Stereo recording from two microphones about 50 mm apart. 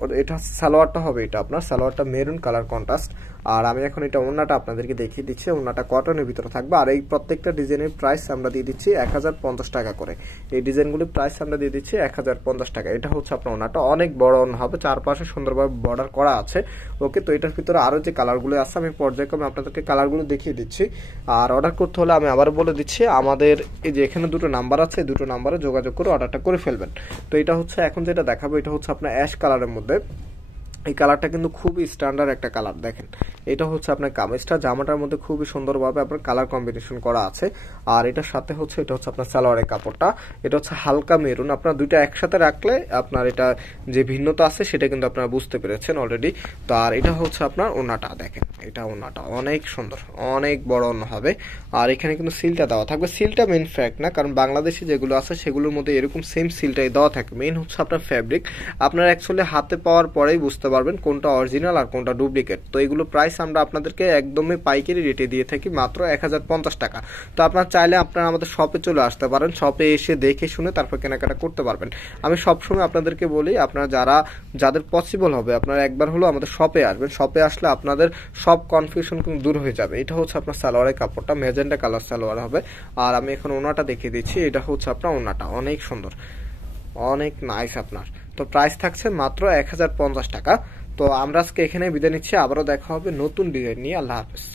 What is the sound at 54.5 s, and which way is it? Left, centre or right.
Speech, right.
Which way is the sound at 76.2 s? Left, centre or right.
Right.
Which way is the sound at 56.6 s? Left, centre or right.
Right.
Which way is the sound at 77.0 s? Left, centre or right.
Right.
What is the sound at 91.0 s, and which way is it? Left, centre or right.
Speech, right.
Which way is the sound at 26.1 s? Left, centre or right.
Centre.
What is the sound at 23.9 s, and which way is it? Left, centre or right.
Speech, right.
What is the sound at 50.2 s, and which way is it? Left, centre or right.
Speech, right.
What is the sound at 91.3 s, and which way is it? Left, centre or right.
Speech, right.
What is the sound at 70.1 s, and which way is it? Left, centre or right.
Speech, right.